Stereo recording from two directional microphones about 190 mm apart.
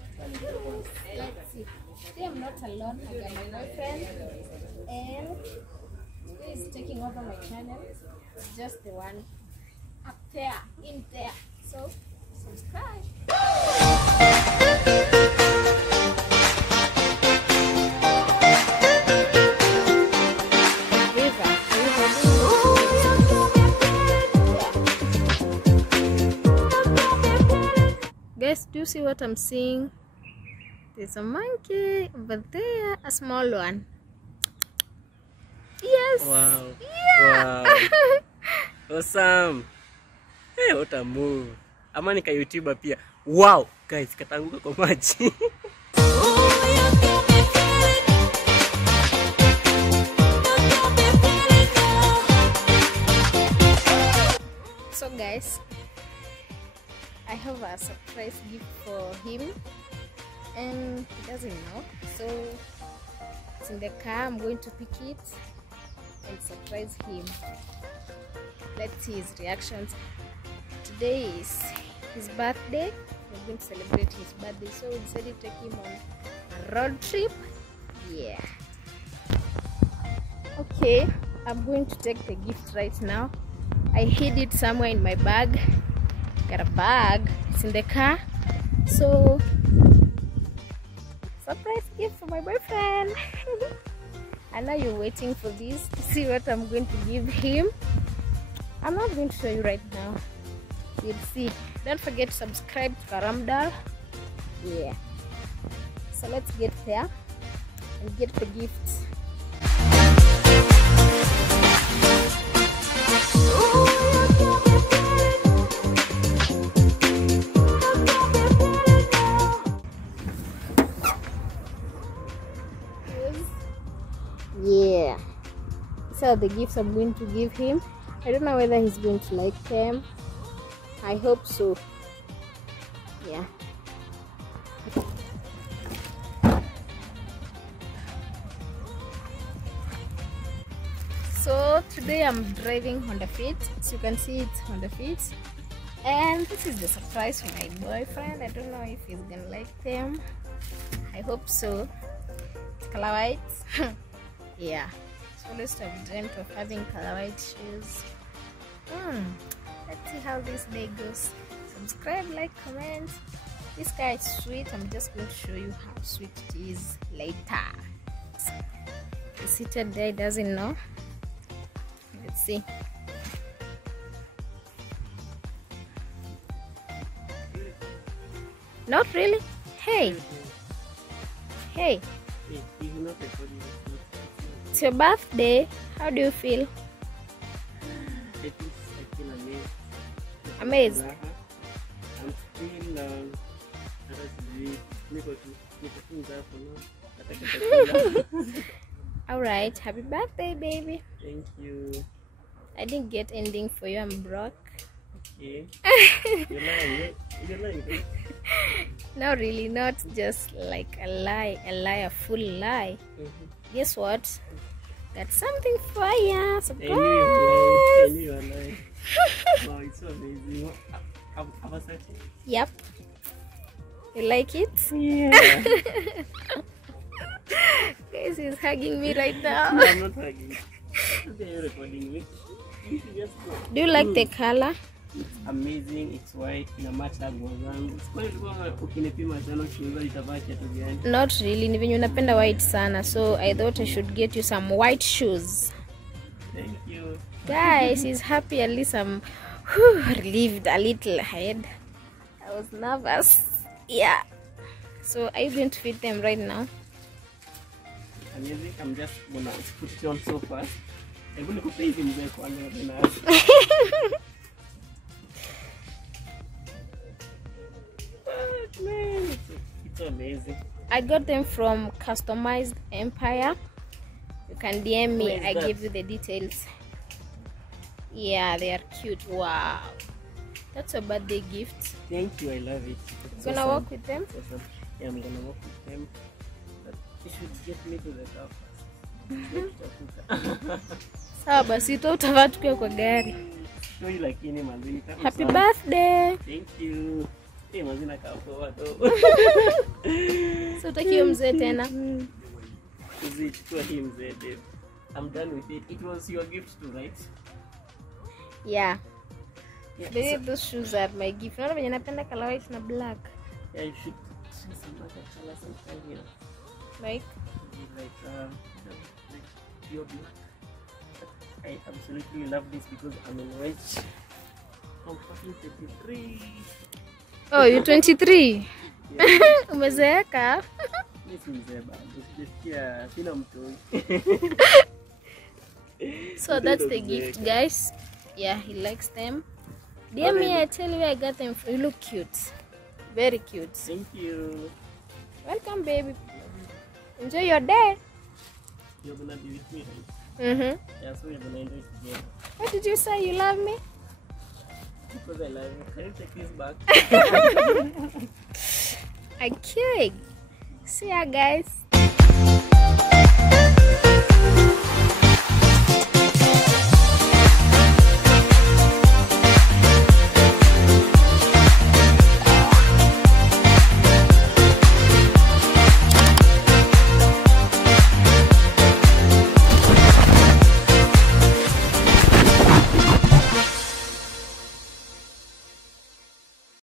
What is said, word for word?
Let's see. Today I'm not alone. I got my boyfriend, and today is taking over my channel. It's just the one up there, in there. So subscribe. Guys, do you see what I'm seeing? There's a monkey over there, a small one. Yes. Wow. Yeah. Wow. Awesome. Hey, what a move. Ama nika YouTuber pia. Wow. Guys, katanguka kwa maji. So guys, I have a surprise gift for him, and he doesn't know. So it's in the car. I'm going to pick it and surprise him. Let's see his reactions. Today is his birthday. We're going to celebrate his birthday, so we decided to take him on a road trip. Yeah. Okay, I'm going to take the gift right now. I hid it somewhere in my bag. Got a bag. It's in the car. So, surprise gift for my boyfriend. I know you're waiting for this to see what I'm going to give him. I'm not going to show you right now. You'll see. Don't forget to subscribe to Karamdal. Yeah. So let's get there and get the gift. Yeah, these are the gifts I'm going to give him. I don't know whether he's going to like them. I hope so. Yeah. So today I'm driving Honda Fit. So you can see it's Honda Fit. And this is the surprise for my boyfriend. I don't know if he's gonna like them. I hope so. It's color white. Yeah, so let's have dreamt of having color white shoes. Hmm. Let's see how this day goes. Subscribe, like, comment. This guy is sweet. I'm just going to show you how sweet it is later. He's seated there, he doesn't know. Let's see. Not really? Hey. Hey. It's your birthday. How do you feel? I feel, I feel amazed. Amazed? I'm still um, alright, happy birthday, baby. Thank you. I didn't get anything for you, I'm broke. No, really, not just like a lie, a lie, a full lie. Mm-hmm. Guess what? Got something fire! Surprise! I knew you were lying. Wow, it's so amazing. Yep. You like it? Yeah. Guys, he's hugging me right now. No, I'm not hugging. What are you recording with? You should just go. Do you like mm. the color? It's amazing. It's white. Not really. Ni venye unapenda white sana. So I thought I should get you some white shoes. Thank you. Guys, he's happy. At least I'm whew, relieved a little ahead. I was nervous. Yeah. So are you going to feed them right now? Amazing. I'm just gonna put it on so fast. I'm gonna put it in there. Man, it's, it's amazing. I got them from Customized Empire. You can D M me. I that? give you the details. Yeah, they are cute. Wow, that's a birthday gift. Thank you. I love it. It's gonna awesome. Work with them. Awesome. Yeah, I'm gonna work with them. But you should get me to the car first. Sawa basi to utavaa tukiwa kwa gari. Happy birthday. Thank you. Hey, mazina kapoa to. So utakiwa mzee tena. Uzichukua hii mzee Dave. I'm done with it. It was your gift too, right? Yeah. Yeah. Baby, so, those shoes are my gift. Naona venye napenda color white na black. Yeah, you should try some other color sometime here. Like? Like um, like pure black. I absolutely love this because I'm in white. I'm fucking twenty-three. Oh, you're twenty-three? Yeah. Umezeeka? Yes, mzeba. Usijisikia sina mtoi. So that's the gift, guys. Yeah, he likes them. Dear me, I tell you I got them for you. Look cute. Very cute. Thank you. Welcome, baby. Enjoy your day. You're gonna be with me, right? Mm-hmm. Yeah, so we're gonna enjoy it together. What did you say? You love me? Because I love you. Can you take this back? Okay. See ya, guys.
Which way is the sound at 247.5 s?
Centre (ahead or behind).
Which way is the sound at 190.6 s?
5° left (ahead or behind).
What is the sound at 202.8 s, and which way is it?
Speech, 5° left (ahead or behind).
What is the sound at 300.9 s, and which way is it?
A woman's voice, centre (ahead or behind).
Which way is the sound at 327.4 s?
Centre (ahead or behind).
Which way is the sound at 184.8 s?
5° left (ahead or behind).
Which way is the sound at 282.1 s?
50° left (ahead or behind).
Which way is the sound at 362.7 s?
Centre (ahead or behind).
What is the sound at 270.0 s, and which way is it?
Speech, 35° left (ahead or behind).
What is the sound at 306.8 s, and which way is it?
A woman's voice, centre (ahead or behind).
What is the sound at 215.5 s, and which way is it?
Speech, 5° left (ahead or behind).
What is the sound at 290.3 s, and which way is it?
Speech, 25° left (ahead or behind).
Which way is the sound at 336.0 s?
5° left (ahead or behind).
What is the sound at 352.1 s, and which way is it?
Speech, centre (ahead or behind).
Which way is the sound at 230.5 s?
Centre (ahead or behind).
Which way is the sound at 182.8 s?
Centre (ahead or behind).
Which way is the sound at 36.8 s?
Centre (ahead or behind).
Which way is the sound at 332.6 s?
15° left (ahead or behind).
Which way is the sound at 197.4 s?
5° left (ahead or behind).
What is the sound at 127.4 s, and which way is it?
A woman's voice, 10° left (ahead or behind).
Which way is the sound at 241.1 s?
Centre (ahead or behind).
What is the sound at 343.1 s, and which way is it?
Speech, centre (ahead or behind).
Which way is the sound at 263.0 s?
5° left (ahead or behind).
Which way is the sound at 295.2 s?
10° left (ahead or behind).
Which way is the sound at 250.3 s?
Centre (ahead or behind).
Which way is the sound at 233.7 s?
Centre (ahead or behind).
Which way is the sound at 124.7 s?
5° left (ahead or behind).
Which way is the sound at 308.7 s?
10° left (ahead or behind).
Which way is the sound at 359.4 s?
Centre (ahead or behind).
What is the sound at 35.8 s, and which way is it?
Speech, centre (ahead or behind).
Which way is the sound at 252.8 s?
5° right (ahead or behind).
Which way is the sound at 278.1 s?
5° left (ahead or behind).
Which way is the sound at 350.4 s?
Centre (ahead or behind).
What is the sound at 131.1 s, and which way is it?
A woman's voice, 5° left (ahead or behind).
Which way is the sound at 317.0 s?
Centre (ahead or behind).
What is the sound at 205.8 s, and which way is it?
Speech, 5° left (ahead or behind).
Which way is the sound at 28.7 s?
Centre (ahead or behind).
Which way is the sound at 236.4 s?
35° left (ahead or behind).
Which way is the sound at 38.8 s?
20° left (ahead or behind).